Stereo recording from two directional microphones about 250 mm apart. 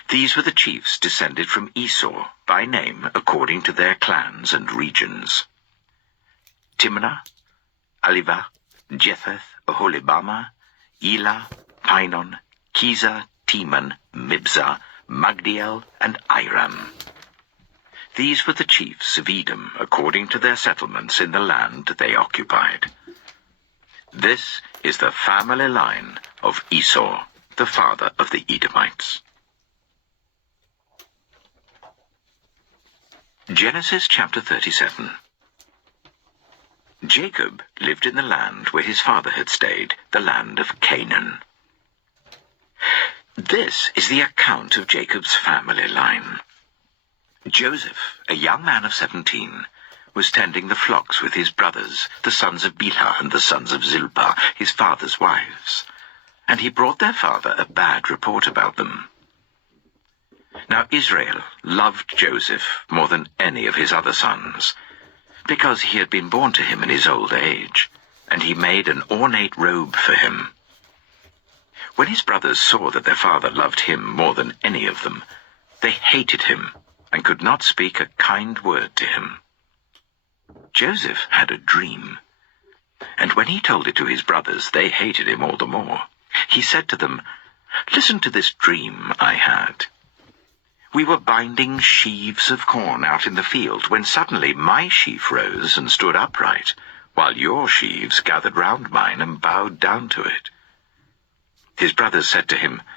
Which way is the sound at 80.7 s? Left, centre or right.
Left.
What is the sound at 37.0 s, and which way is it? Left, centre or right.
Speech, left.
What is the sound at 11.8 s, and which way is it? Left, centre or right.
Speech, left.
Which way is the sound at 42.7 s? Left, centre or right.
Left.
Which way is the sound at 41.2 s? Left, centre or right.
Left.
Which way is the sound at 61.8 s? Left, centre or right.
Left.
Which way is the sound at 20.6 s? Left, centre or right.
Left.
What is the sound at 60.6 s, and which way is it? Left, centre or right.
Speech, left.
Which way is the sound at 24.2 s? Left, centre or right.
Left.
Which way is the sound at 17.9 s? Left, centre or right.
Left.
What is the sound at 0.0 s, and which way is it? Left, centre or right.
Speech, left.